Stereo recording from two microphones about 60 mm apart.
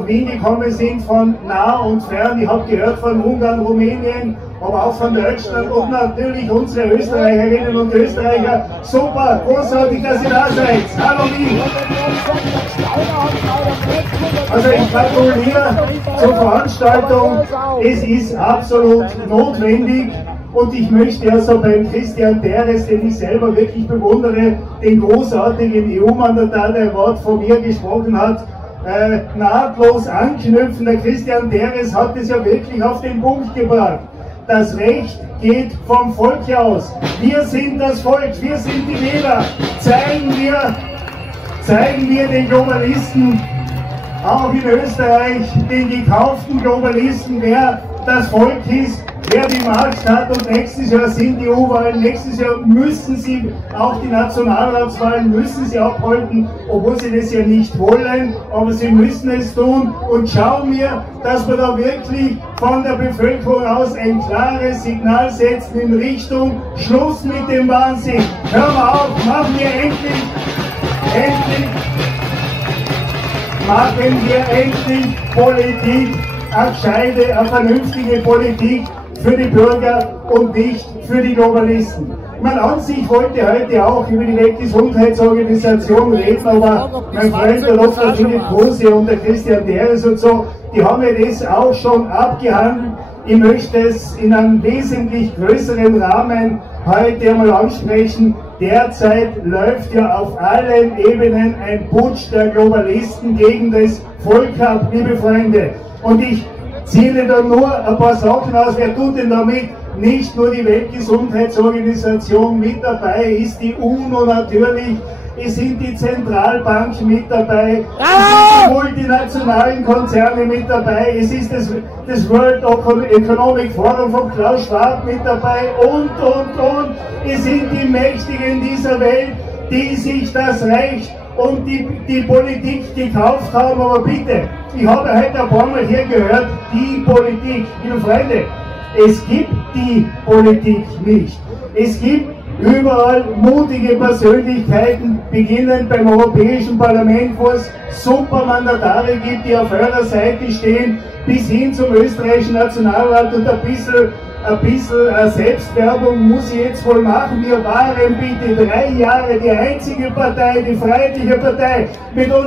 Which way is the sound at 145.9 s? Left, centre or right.
Centre.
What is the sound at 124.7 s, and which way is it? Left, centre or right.
Speech, left.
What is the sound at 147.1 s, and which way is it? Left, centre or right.
Speech, left.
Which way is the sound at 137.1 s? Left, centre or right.
Centre.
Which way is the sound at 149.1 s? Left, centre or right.
Centre.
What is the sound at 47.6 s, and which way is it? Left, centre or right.
A man's voice, centre.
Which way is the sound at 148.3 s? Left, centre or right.
Left.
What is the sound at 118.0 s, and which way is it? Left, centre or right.
Speech, right.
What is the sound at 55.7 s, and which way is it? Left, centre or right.
A man's voice, centre.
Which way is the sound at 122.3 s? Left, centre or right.
Centre.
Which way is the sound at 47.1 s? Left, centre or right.
Left.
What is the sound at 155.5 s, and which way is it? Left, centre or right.
Speech, centre.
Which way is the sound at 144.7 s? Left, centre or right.
Left.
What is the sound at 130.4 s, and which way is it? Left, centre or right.
Speech, left.